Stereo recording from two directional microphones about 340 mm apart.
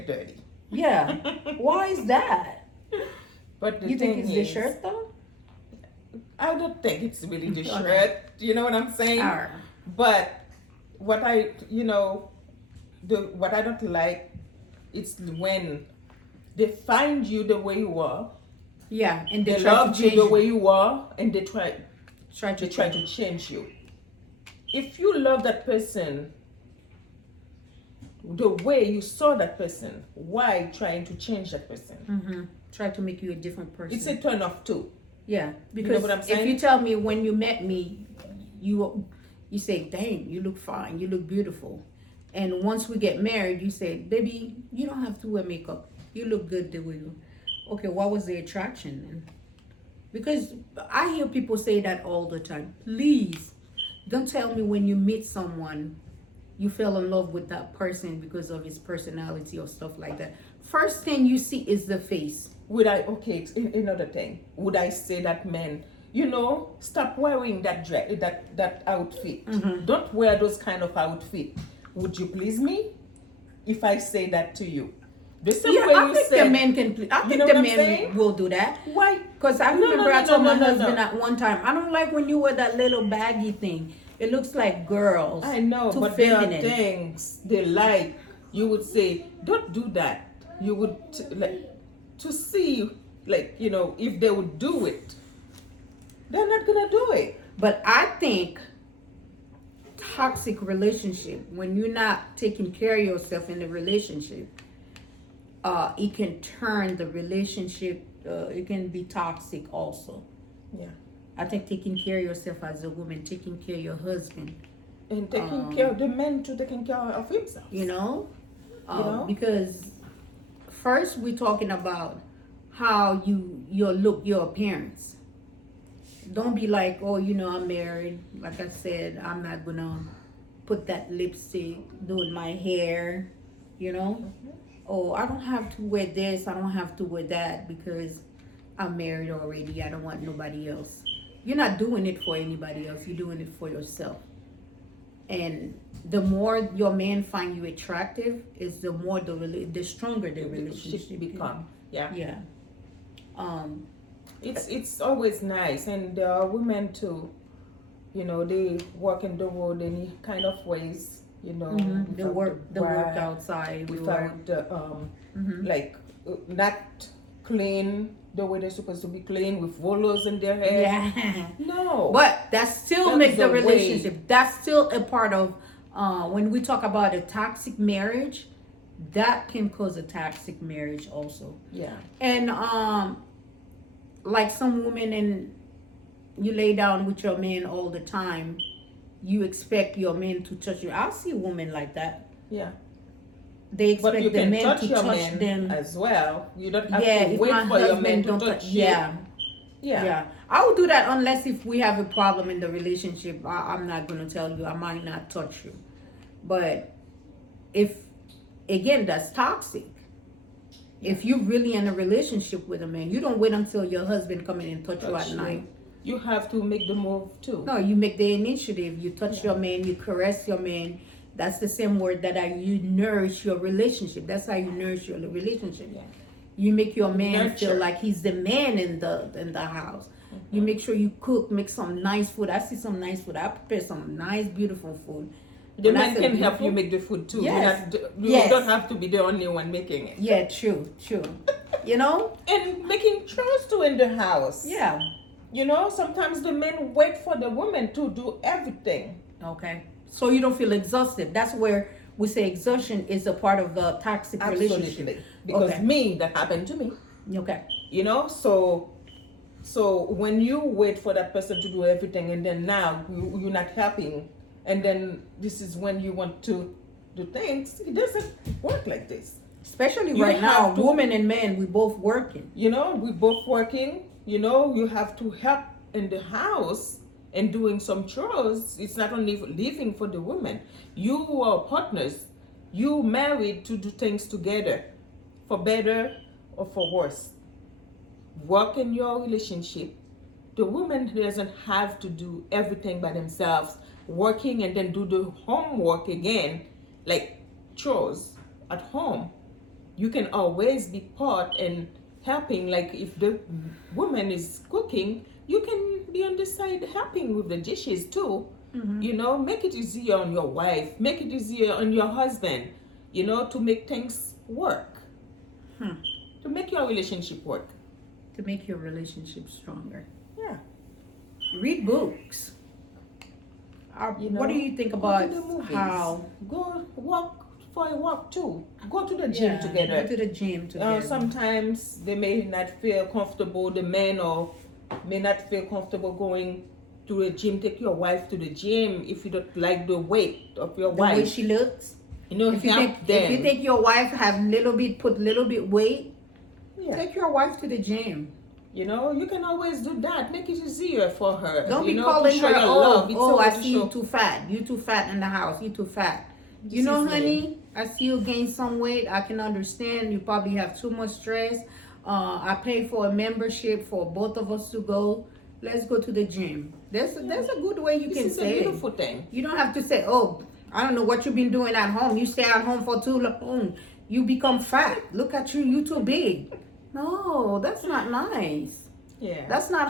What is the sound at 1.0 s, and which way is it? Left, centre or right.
Speech, centre.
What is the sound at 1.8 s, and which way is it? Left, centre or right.
Speech, centre.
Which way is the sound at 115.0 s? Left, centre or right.
Centre.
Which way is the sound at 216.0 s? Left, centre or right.
Centre.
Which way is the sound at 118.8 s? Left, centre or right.
Centre.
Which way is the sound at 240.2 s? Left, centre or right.
Centre.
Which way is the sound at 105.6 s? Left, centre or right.
Centre.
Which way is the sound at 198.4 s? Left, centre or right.
Centre.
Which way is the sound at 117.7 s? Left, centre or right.
Centre.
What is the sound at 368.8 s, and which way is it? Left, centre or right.
Speech, centre.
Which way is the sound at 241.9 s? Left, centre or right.
Centre.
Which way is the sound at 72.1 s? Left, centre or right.
Centre.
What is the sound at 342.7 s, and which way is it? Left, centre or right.
A woman's voice, centre.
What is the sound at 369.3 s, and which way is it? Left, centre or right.
A woman's voice, centre.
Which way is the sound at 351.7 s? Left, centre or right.
Centre.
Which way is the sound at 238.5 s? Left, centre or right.
Centre.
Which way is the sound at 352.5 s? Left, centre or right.
Centre.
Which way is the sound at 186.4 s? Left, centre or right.
Centre.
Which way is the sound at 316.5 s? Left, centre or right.
Centre.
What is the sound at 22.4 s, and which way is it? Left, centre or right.
Speech, centre.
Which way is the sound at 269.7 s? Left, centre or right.
Centre.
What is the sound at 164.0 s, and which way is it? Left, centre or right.
Speech, centre.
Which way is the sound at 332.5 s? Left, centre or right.
Centre.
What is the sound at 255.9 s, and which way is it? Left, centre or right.
A woman's voice, centre.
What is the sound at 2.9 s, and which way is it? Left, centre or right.
Speech, centre.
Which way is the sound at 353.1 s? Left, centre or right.
Centre.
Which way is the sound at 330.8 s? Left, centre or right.
Centre.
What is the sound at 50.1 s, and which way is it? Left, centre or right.
Speech, centre.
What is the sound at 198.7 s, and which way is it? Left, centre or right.
A woman's voice, centre.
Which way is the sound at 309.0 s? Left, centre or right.
Centre.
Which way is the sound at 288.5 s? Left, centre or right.
Centre.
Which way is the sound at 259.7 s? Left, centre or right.
Centre.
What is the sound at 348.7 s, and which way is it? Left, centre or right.
Speech, centre.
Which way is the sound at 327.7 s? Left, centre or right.
Centre.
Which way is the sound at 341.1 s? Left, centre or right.
Centre.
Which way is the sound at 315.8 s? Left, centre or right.
Centre.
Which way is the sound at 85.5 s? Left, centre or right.
Centre.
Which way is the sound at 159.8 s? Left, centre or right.
Centre.